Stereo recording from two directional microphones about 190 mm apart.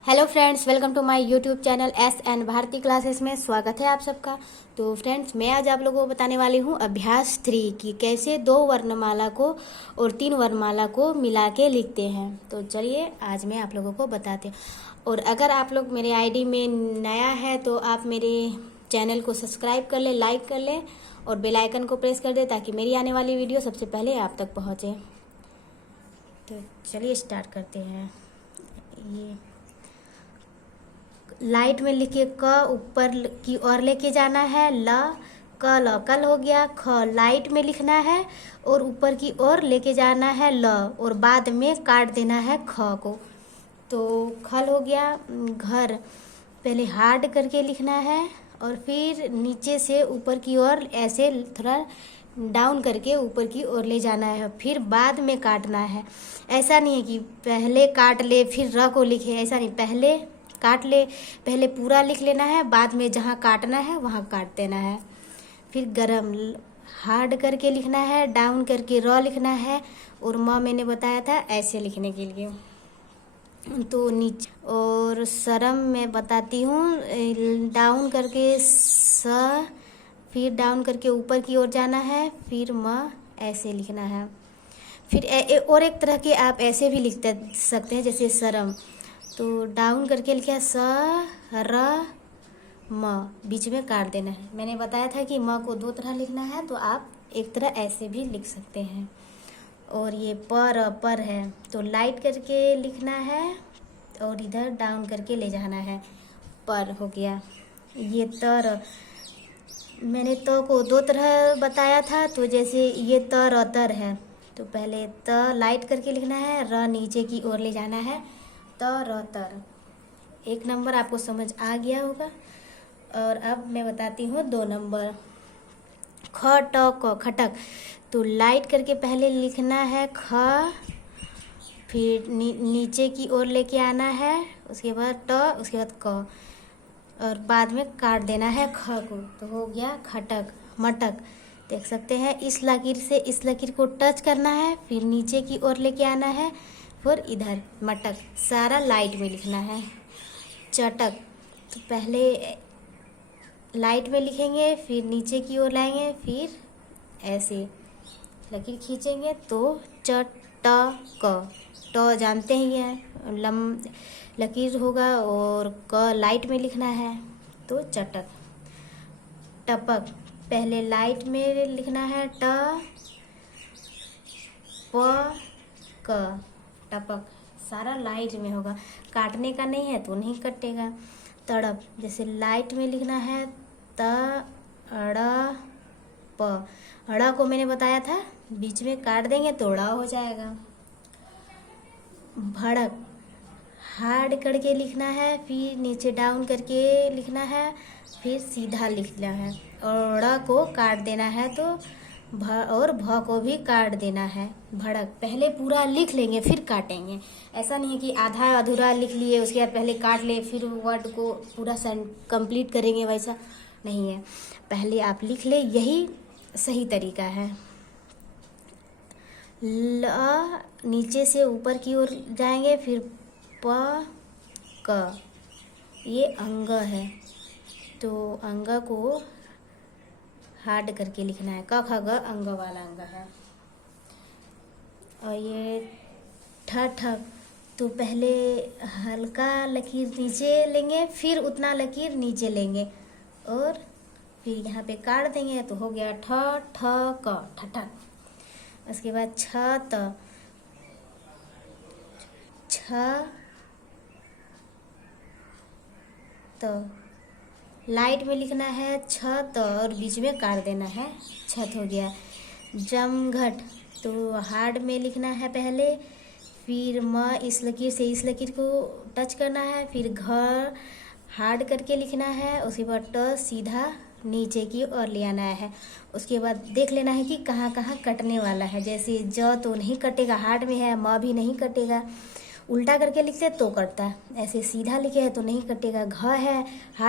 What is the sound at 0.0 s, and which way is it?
A woman's voice, 25° left (ahead or behind).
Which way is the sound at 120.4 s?
45° left (ahead or behind).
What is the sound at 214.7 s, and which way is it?
A woman's voice, 55° left (ahead or behind).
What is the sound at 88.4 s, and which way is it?
A woman's voice, 55° left (ahead or behind).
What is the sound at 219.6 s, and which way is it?
A woman's voice, 50° left (ahead or behind).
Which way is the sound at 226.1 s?
35° left (ahead or behind).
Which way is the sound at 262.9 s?
50° left (ahead or behind).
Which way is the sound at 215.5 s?
50° left (ahead or behind).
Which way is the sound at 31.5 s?
60° left (ahead or behind).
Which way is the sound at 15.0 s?
30° left (ahead or behind).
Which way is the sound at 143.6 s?
50° left (ahead or behind).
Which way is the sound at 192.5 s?
50° left (ahead or behind).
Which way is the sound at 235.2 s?
35° left (ahead or behind).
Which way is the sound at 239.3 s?
55° left (ahead or behind).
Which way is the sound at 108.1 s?
65° left (ahead or behind).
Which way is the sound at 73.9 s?
50° left (ahead or behind).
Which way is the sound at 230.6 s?
55° left (ahead or behind).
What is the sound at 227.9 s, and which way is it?
A woman's voice, 50° left (ahead or behind).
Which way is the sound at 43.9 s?
35° left (ahead or behind).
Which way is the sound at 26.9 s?
55° left (ahead or behind).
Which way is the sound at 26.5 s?
35° left (ahead or behind).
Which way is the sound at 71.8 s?
35° left (ahead or behind).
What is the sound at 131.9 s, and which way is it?
A woman's voice, 55° left (ahead or behind).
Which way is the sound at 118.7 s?
20° left (ahead or behind).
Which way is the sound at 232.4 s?
25° left (ahead or behind).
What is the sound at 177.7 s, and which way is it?
A woman's voice, 25° left (ahead or behind).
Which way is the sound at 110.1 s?
65° left (ahead or behind).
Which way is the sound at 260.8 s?
25° left (ahead or behind).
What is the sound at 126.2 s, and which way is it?
A woman's voice, 50° left (ahead or behind).